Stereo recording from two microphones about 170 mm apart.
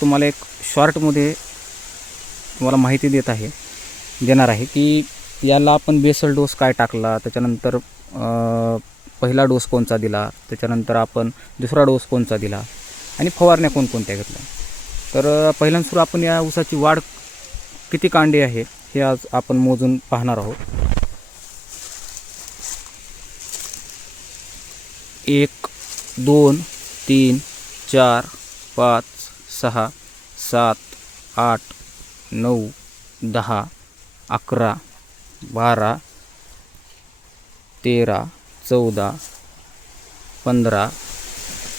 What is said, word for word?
तुम्हाला एक शॉर्टमध्ये तुम्हाला माहिती देत आहे देणार आहे की याला आपण बेसल डोस काय टाकला, त्याच्यानंतर पहिला डोस कोणता दिला, त्याच्यानंतर आपण दुसरा डोस कोणता दिला आणि फवारण्या कोणकोणत्या घेतल्या. तर पहिल्यांदा सुरू आपण या ऊसाची वाढ किती कांडे आहे हे आज आपण मोजून पाहणार आहोत. एक, दोन, तीन, चार, पाच, सहा, सात, आठ, नऊ, दहा, अकरा, बारा, तेरा, चौदा, पंधरा,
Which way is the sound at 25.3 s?
5° left (ahead or behind).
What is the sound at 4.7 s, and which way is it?
Speech, 30° left (ahead or behind).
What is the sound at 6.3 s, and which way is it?
Speech, 15° left (ahead or behind).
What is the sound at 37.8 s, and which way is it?
Speech, 5° left (ahead or behind).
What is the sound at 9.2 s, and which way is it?
Speech, 20° left (ahead or behind).